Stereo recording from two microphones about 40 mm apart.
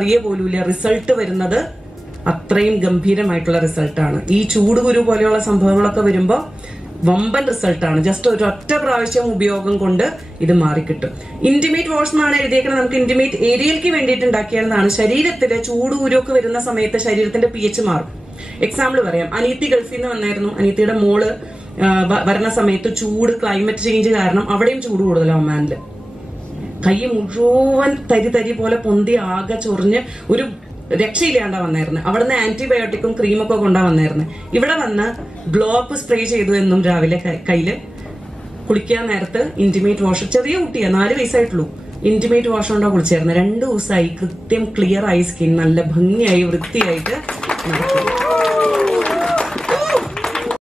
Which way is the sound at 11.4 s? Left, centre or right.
Right.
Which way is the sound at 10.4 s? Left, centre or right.
Right.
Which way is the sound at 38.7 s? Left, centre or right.
Right.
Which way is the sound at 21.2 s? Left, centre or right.
Right.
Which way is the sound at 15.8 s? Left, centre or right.
Right.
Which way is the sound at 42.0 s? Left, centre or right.
Right.